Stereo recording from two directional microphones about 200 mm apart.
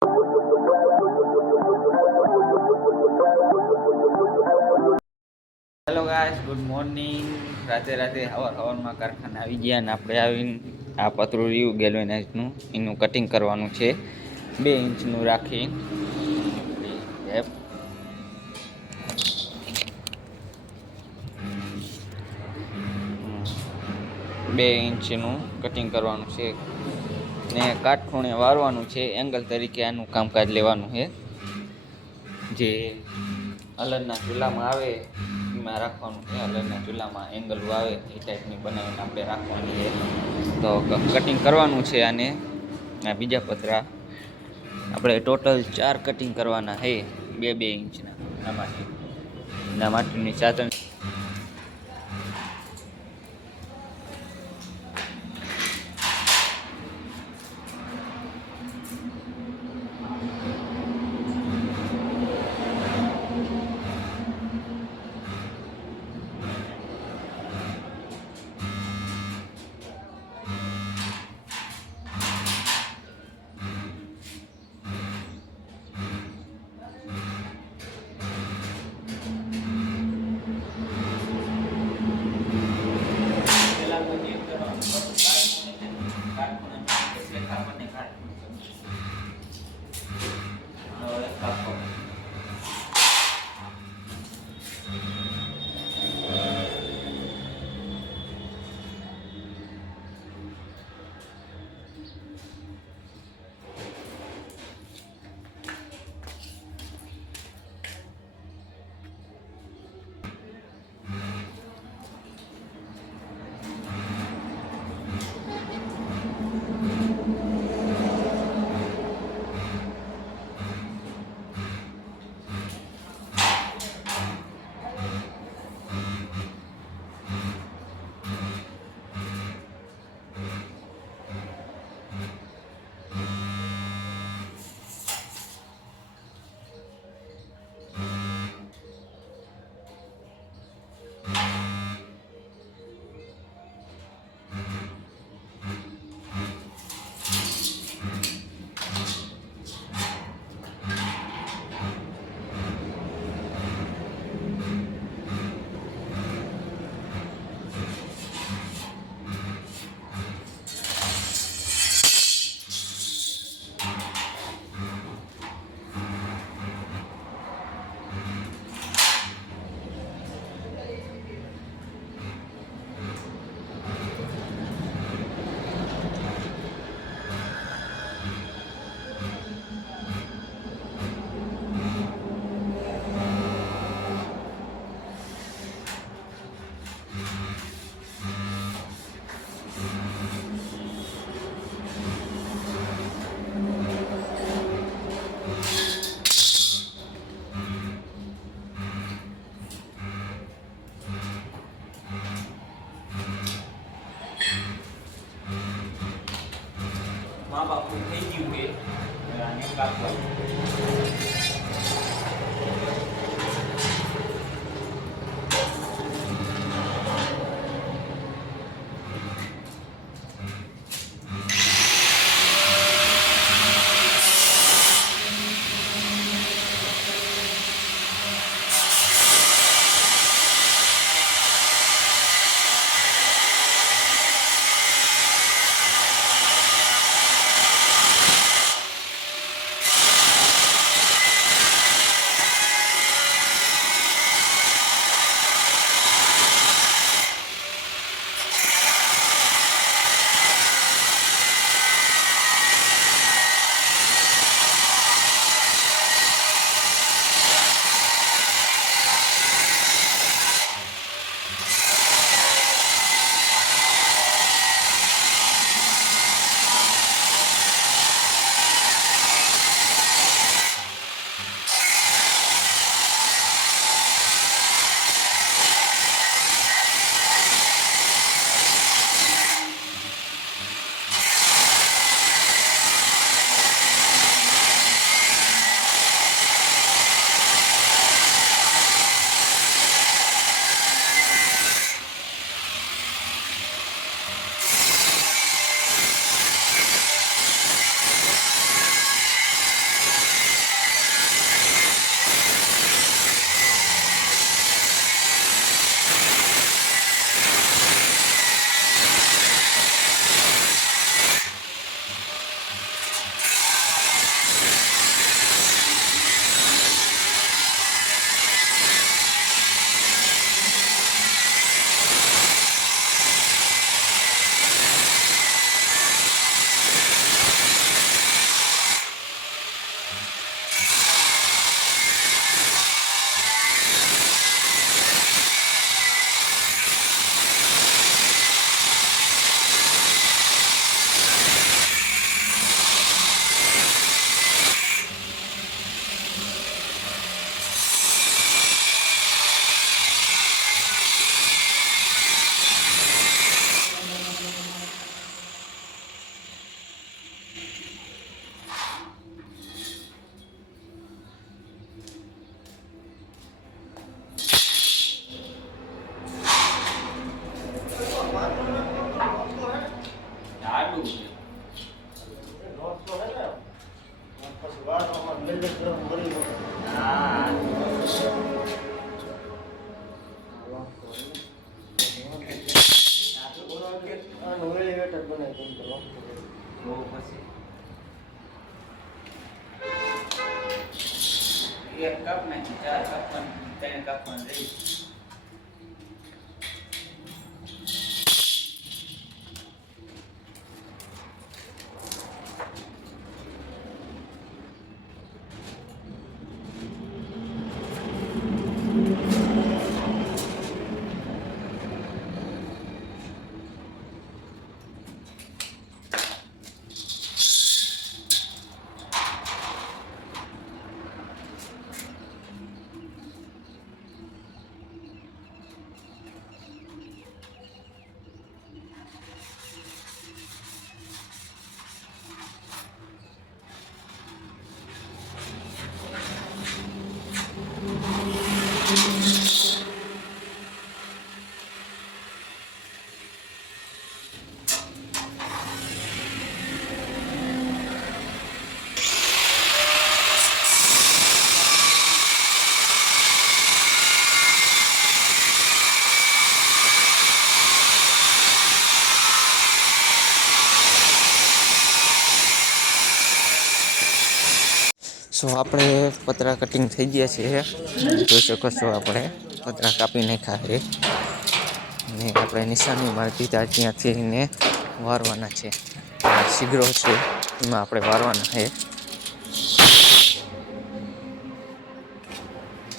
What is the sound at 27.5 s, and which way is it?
Speech, 5° right (ahead or behind).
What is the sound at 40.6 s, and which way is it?
Speech, centre (ahead or behind).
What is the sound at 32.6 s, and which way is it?
Speech, 65° left (ahead or behind).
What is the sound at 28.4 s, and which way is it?
Speech, 10° left (ahead or behind).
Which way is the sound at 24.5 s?
Centre (ahead or behind).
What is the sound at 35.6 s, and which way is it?
Speech, 5° left (ahead or behind).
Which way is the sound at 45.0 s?
5° right (ahead or behind).